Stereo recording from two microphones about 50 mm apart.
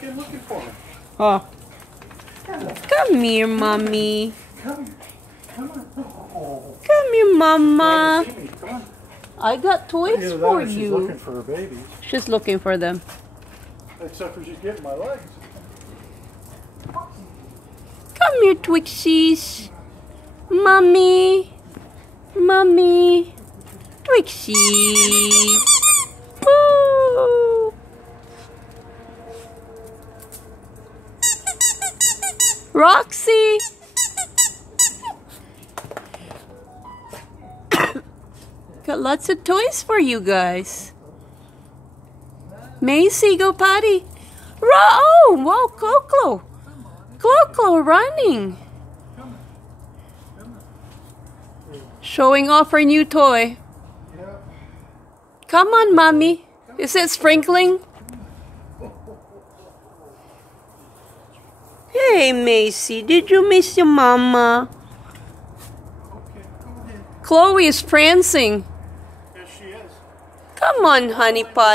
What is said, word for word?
You're looking for me. Oh. Come, Come here, mommy. Come, come on. Oh. Come here, mama. Come on. I got toys yeah, for she's you. She's looking for her babies. She's looking for them. Except for she's getting my legs. Come here, Twixies. Mommy. Mommy. Twixie. Woo. Roxy. Got lots of toys for you guys. Macy, go potty. Ro oh, whoa, Clo-Clo. Clo-Clo running. Showing off her new toy. Come on, mommy. Is it sprinkling? Hey, Macy, did you miss your mama? Chloe is prancing. Yes, she is. Come on, honey pie.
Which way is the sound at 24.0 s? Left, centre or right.
Centre.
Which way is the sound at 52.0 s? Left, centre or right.
Centre.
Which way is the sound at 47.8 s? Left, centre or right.
Centre.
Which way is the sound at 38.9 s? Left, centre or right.
Centre.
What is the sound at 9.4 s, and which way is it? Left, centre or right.
Speech, left.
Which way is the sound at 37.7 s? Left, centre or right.
Centre.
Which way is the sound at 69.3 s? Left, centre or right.
Centre.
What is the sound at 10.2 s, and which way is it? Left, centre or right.
Speech, right.